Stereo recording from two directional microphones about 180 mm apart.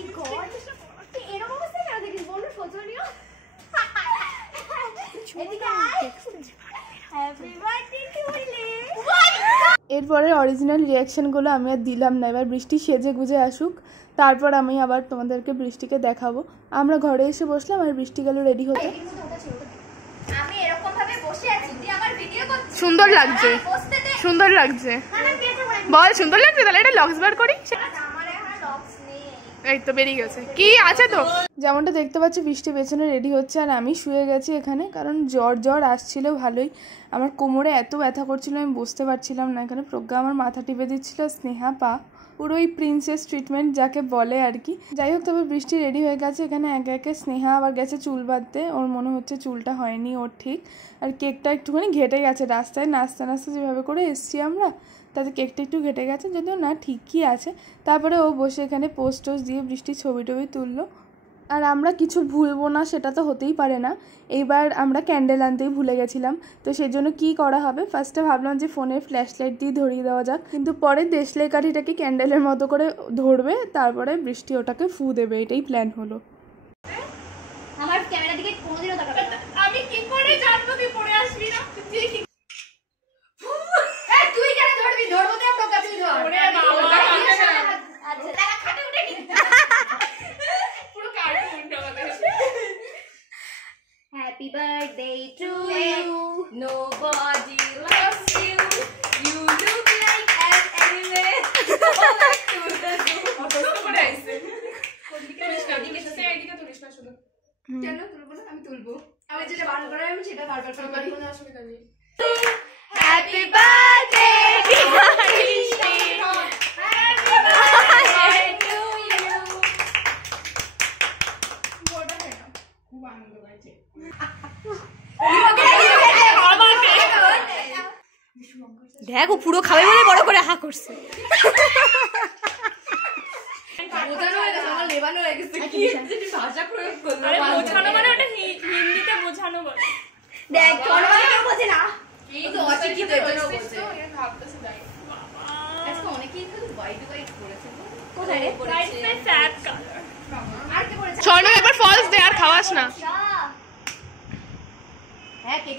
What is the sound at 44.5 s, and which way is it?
A woman's voice, 25° right (ahead or behind).